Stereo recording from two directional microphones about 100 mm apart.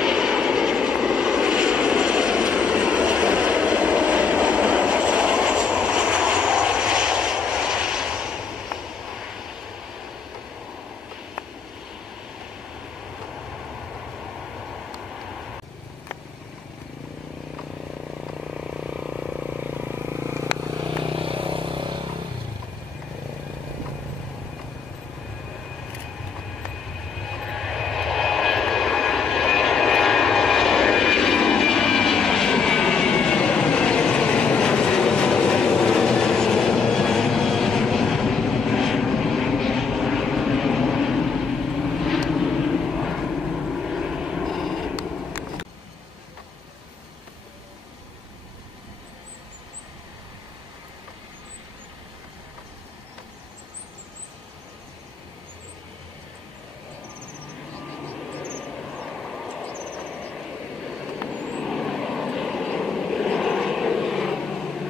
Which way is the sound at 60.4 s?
Centre (ahead or behind).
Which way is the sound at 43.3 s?
Centre (ahead or behind).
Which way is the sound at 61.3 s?
10° left (ahead or behind).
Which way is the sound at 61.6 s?
Centre (ahead or behind).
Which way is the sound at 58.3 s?
10° left (ahead or behind).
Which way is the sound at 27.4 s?
Centre (ahead or behind).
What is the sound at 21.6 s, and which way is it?
Vehicle, 55° right (ahead or behind).